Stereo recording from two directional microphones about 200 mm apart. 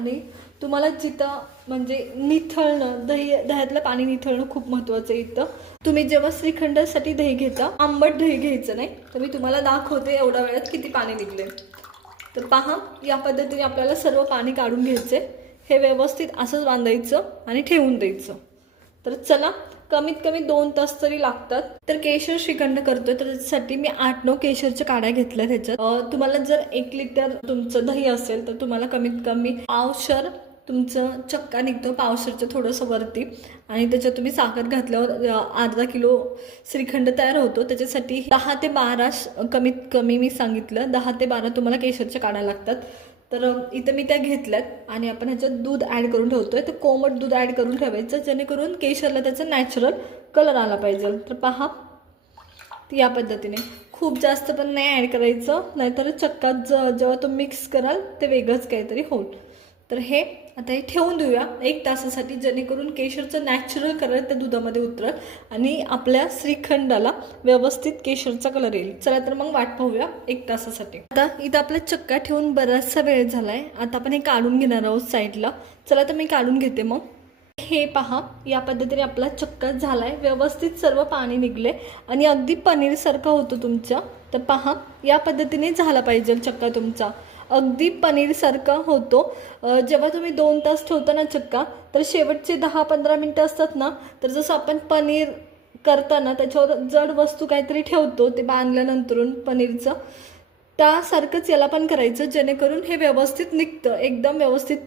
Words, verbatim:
आणि तुम्हाला जिथं म्हणजे निथळणं दही दह्यातलं पाणी निथळणं खूप महत्त्वाचं आहे. इथं तुम्ही जेव्हा श्रीखंडासाठी दही घेता आंबट दही घ्यायचं नाही. तर मी तुम्हाला दाखवते एवढ्या वेळात किती पाणी निघले. तर पहा, या पद्धतीने आपल्याला सर्व पाणी काढून घ्यायचे. हे व्यवस्थित असंच बांधायचं आणि ठेवून द्यायचं. तर चला, कमीत कमी दोन तास तरी लागतात. तर केशर श्रीखंड करतोय तर त्याच्यासाठी मी आठ नऊ केशरच्या काड्या घेतल्या. त्याच्यात तुम्हाला जर एक लिटर तुमचं दही असेल तर तुम्हाला कमीत कमी पावशर तुमचं चक्का निघतो, पावशरचं थोडंसं वरती. आणि त्याच्यात तुम्ही साखर घातल्यावर अर्धा किलो श्रीखंड तयार होतो. त्याच्यासाठी दहा ते बारा कमीत कमी मी सांगितलं दहा ते बारा तुम्हाला केशरच्या काड्या लागतात. तर इथं मी त्या घेतल्यात आणि आपण ह्याच्यात दूध ॲड करून ठेवतोय. तर कोमट दूध ॲड करून ठेवायचं जेणेकरून केशरला त्याचा नॅचरल कलर आला पाहिजे. तर पहा, या पद्धतीने खूप जास्त पण नाही ॲड करायचं, नाहीतर चक्कात ज जेव्हा तो मिक्स कराल ते वेगळंच काहीतरी होईल. तर हे आता हे ठेवून देऊया एक तासासाठी, जेणेकरून केशरचं नॅचरल कलर त्या दुधामध्ये उतरल आणि आपल्या श्रीखंडाला व्यवस्थित केशरचा कलर येईल. चला तर मग वाट पाहूया एक तासासाठी. आता इथं आपल्या चक्का ठेवून बराचसा वेळ झाला आहे. आता आपण हे काढून घेणार आहोत साईडला. चला तर मी काढून घेते. मग हे पहा, या पद्धतीने आपला चक्का झाला आहे. व्यवस्थित सर्व पाणी निघले आणि अगदी पनीरसारखा होतो तुमच्या. तर पहा, या पद्धतीने झाला पाहिजे चक्का तुमचा. अगदी पनीरसारखा होतो. जेव्हा तुम्ही दोन तास ठेवता ना चक्का, तर शेवटचे दहा पंधरा मिनटं असतात ना, तर जसं आपण पनीर करताना त्याच्यावर जड वस्तू काहीतरी ठेवतो ते बांधल्यानंतरून पनीरचं, त्यासारखंच याला पण करायचं जेणेकरून हे व्यवस्थित निघतं, एकदम व्यवस्थित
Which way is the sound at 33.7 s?
45° right (ahead or behind).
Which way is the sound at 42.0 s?
40° right (ahead or behind).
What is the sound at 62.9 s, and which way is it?
A woman's voice, 35° right (ahead or behind).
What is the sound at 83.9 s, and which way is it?
A woman's voice, 30° right (ahead or behind).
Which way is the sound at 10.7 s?
50° right (ahead or behind).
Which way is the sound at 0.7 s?
25° right (ahead or behind).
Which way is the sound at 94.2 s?
40° right (ahead or behind).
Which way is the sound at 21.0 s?
30° right (ahead or behind).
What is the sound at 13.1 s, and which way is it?
A woman's voice, 45° right (ahead or behind).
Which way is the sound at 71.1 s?
45° right (ahead or behind).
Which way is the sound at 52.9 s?
35° right (ahead or behind).